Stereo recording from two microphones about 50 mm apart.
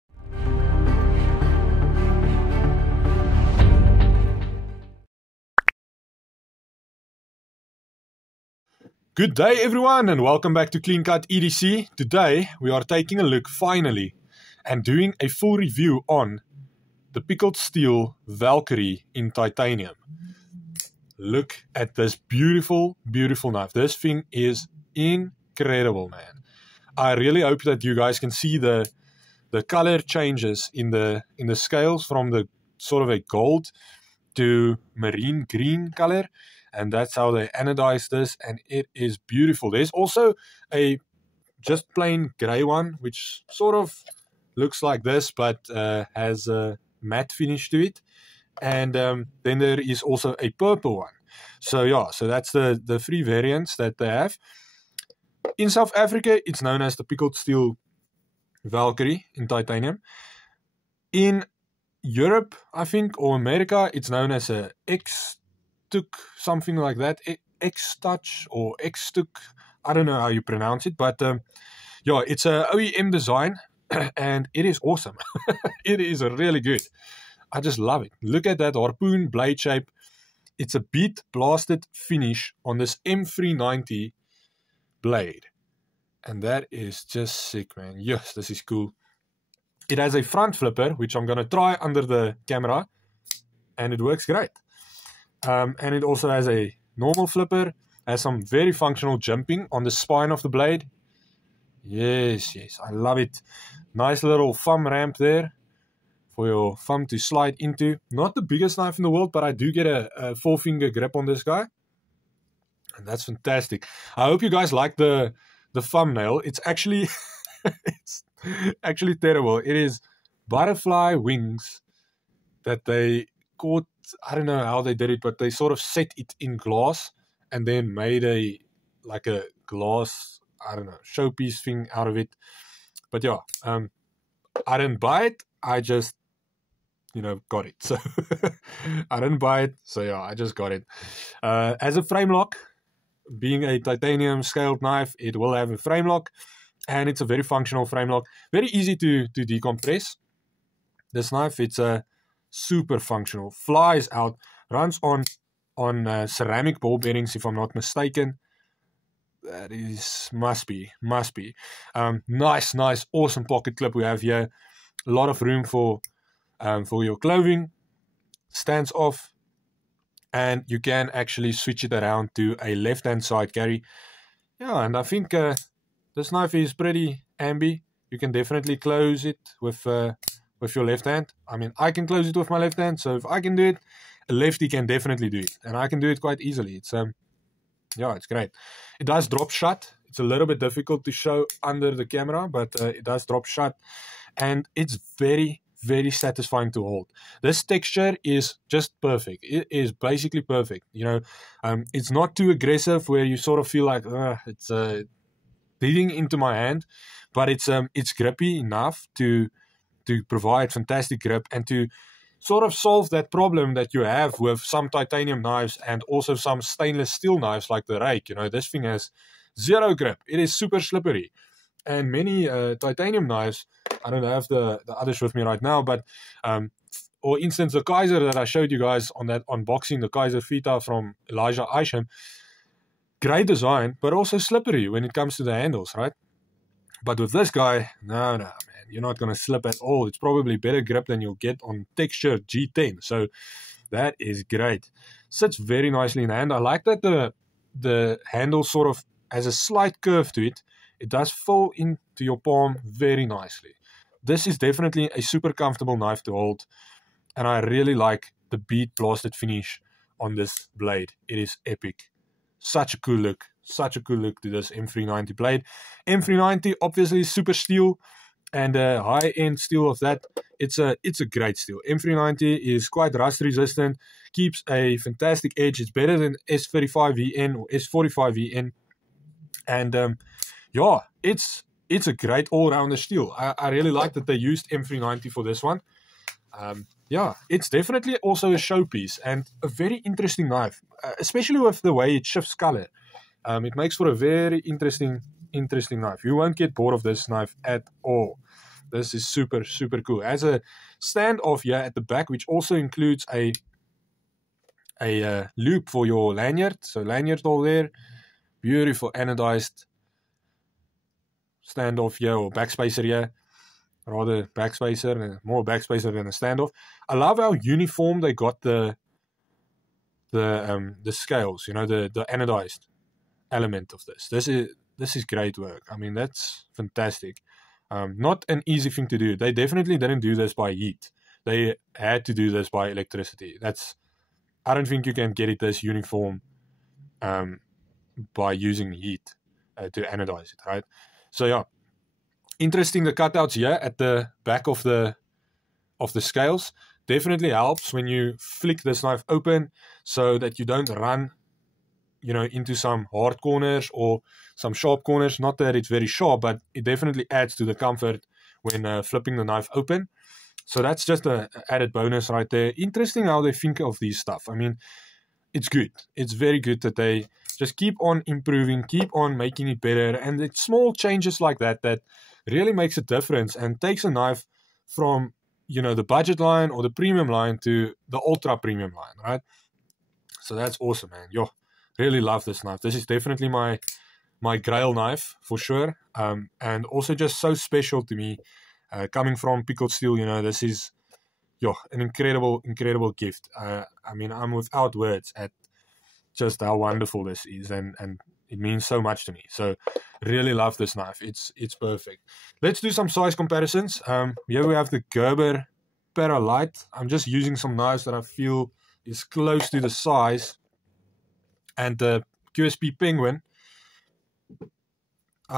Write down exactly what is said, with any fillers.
Good day everyone and welcome back to CleanCut E D C. Today we are taking a look finally and doing a full review on the pickled steel Valkyrie in titanium. Look at this beautiful, beautiful knife. This thing is incredible, man. I really hope that you guys can see the the color changes in the in the scales from the sort of a gold to marine green color. And that's how they anodize this, and it is beautiful. There's also a just plain gray one, which sort of looks like this, but uh, has a matte finish to it. And um, then there is also a purple one. So yeah, so that's the, the three variants that they have. In South Africa, it's known as the pickled steel Valkyrie in titanium. In Europe, I think, or America, it's known as a X Took something like that, X-Touch or X-Took, I don't know how you pronounce it, but um, yeah, it's a O E M design and it is awesome. It is really good. I just love it. Look at that harpoon blade shape. It's a bead blasted finish on this M three ninety blade, and that is just sick, man. Yes, this is cool. It has a front flipper, which I'm going to try under the camera, and it works great. Um, and it also has a normal flipper, has some very functional jumping on the spine of the blade. Yes, yes, I love it. Nice little thumb ramp there for your thumb to slide into. Not the biggest knife in the world, but I do get a, a four finger grip on this guy. And that's fantastic. I hope you guys like the, the thumbnail. It's actually, it's actually terrible. It is butterfly wings that they caught. I don't know how they did it, but they sort of set it in glass and then made a like a glass, I don't know, showpiece thing out of it. But yeah, um, I didn't buy it. I just, you know, got it. So I didn't buy it. So yeah, I just got it. Uh, as a frame lock, being a titanium scaled knife, it will have a frame lock, and it's a very functional frame lock. Very easy to to decompress. This knife, it's a super functional, flies out, runs on on uh, ceramic ball bearings if I'm not mistaken. That is must be must be um, nice nice awesome pocket clip we have here. A lot of room for um, for your clothing. Stands off, and you can actually switch it around to a left hand side carry. Yeah, and I think uh, this knife is pretty ambi. You can definitely close it with uh, with your left hand. I mean, I can close it with my left hand, so if I can do it, a lefty can definitely do it, and I can do it quite easily. It's um, yeah, it's great. It does drop shut. It's a little bit difficult to show under the camera, but uh, it does drop shut, and it's very, very satisfying to hold. This texture is just perfect. It is basically perfect. You know, um, it's not too aggressive where you sort of feel like uh, it's uh, bleeding into my hand, but it's um, it's grippy enough to. to provide fantastic grip and to sort of solve that problem that you have with some titanium knives and also some stainless steel knives like the Rake. You know, this thing has zero grip. It is super slippery. And many uh, titanium knives, I don't have the, the others with me right now, but um, for instance, the Kaiser that I showed you guys on that unboxing, the Kaiser Vita from Elijah Isham, great design, but also slippery when it comes to the handles, right? But with this guy, no, no, man, you're not going to slip at all. It's probably better grip than you'll get on Texture G ten. So that is great. Sits very nicely in hand. I like that the, the handle sort of has a slight curve to it. It does fall into your palm very nicely. This is definitely a super comfortable knife to hold. And I really like the bead blasted finish on this blade. It is epic. Such a cool look. Such a cool look to this M three ninety blade. M three ninety, obviously super steel. And a high-end steel of that, it's a, it's a great steel. M three ninety is quite rust resistant. Keeps a fantastic edge. It's better than S thirty-five V N or S forty-five V N. And um, yeah, it's it's a great all-rounder steel. I, I really like that they used M three ninety for this one. Um, yeah, it's definitely also a showpiece and a very interesting knife, uh, especially with the way it shifts color. Um, it makes for a very interesting, interesting knife. You won't get bored of this knife at all. This is super, super cool. It has a standoff here at the back, which also includes a a uh, loop for your lanyard. So lanyard all there, beautiful anodized standoff here, or backspacer here. Rather backspacer, more backspacer than a standoff. I love how uniform they got the the um the scales, you know, the the anodized element of this. This is this is great work. I mean, that's fantastic. Um, not an easy thing to do. They definitely didn't do this by heat. They had to do this by electricity. That's I don't think you can get it this uniform um by using heat uh, to anodize it, right? So yeah. Interesting, the cutouts here at the back of the of the scales definitely helps when you flick this knife open so that you don't run, you know, into some hard corners or some sharp corners. Not that it's very sharp, but it definitely adds to the comfort when uh, flipping the knife open. So that's just an added bonus right there. Interesting how they think of these stuff. I mean, it's good. It's very good that they just keep on improving, keep on making it better. And it's small changes like that that really makes a difference and takes a knife from, you know, the budget line or the premium line to the ultra premium line, right? So that's awesome, man. Yo, really love this knife. This is definitely my my grail knife for sure, um, and also just so special to me. Uh, coming from Pickled Steel, you know, this is yo an incredible, incredible gift. Uh, I mean, I'm without words at just how wonderful this is, and and. It means so much to me. So really love this knife. It's it's perfect. Let's do some size comparisons. Um, here we have the Gerber Paralight. I'm just using some knives that I feel is close to the size. And the Q S P Penguin.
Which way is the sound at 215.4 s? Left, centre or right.
Left.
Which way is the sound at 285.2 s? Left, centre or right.
Centre.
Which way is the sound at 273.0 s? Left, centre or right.
Left.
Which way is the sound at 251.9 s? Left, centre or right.
Left.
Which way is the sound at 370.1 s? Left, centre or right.
Left.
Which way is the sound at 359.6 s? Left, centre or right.
Centre.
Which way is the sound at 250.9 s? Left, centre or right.
Left.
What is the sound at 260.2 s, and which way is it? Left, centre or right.
Speech, left.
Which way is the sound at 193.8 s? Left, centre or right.
Left.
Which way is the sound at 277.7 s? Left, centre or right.
Right.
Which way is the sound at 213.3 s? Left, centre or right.
Right.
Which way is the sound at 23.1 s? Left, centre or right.
Centre.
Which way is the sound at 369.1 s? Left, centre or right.
Centre.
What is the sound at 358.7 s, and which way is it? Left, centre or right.
Speech, centre.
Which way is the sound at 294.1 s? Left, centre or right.
Right.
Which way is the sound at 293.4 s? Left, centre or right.
Centre.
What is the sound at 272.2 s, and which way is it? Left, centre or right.
Speech, centre.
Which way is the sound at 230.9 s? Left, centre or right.
Centre.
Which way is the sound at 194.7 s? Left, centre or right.
Centre.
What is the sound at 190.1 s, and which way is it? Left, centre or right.
Speech, left.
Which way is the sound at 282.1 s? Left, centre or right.
Left.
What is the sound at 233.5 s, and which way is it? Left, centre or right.
Speech, centre.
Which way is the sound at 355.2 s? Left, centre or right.
Right.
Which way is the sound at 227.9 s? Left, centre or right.
Centre.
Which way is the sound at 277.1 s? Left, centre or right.
Centre.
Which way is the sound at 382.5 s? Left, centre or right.
Right.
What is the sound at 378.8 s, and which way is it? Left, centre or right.
Speech, centre.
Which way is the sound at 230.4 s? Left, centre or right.
Left.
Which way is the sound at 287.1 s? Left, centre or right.
Centre.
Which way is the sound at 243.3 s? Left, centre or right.
Left.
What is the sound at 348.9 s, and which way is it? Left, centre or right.
Speech, right.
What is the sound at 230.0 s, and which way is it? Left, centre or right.
Speech, left.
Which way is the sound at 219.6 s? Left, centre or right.
Centre.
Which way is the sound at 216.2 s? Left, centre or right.
Centre.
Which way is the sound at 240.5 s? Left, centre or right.
Right.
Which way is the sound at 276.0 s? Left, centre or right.
Centre.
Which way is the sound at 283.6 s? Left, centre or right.
Centre.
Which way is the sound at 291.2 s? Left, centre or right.
Centre.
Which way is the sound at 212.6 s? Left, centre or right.
Centre.